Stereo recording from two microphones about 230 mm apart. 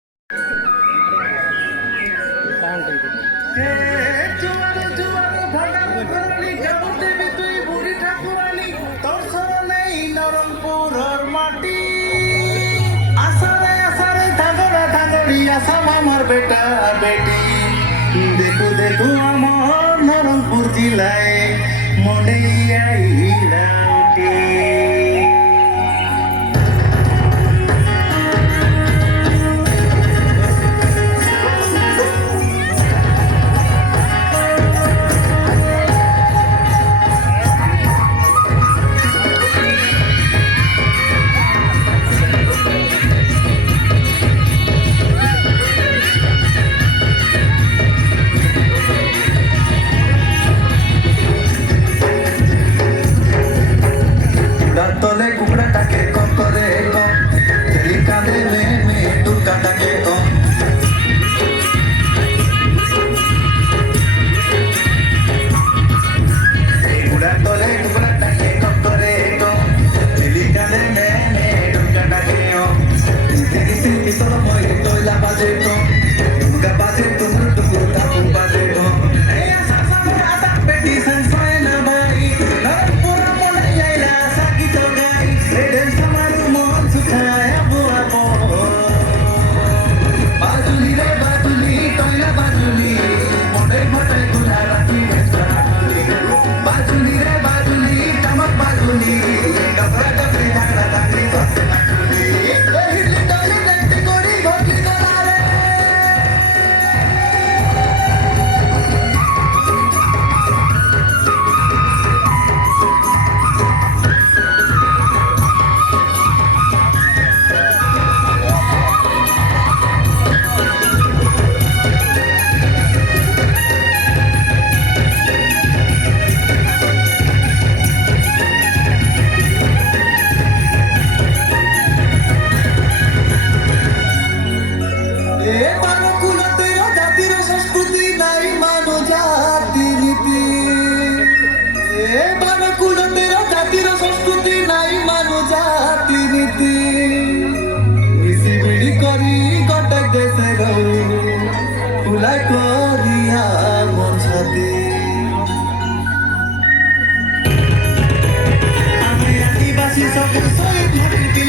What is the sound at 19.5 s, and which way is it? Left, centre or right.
Music, left.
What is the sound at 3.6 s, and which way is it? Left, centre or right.
Music, left.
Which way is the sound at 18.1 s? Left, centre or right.
Left.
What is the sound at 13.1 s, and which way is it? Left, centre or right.
Music, left.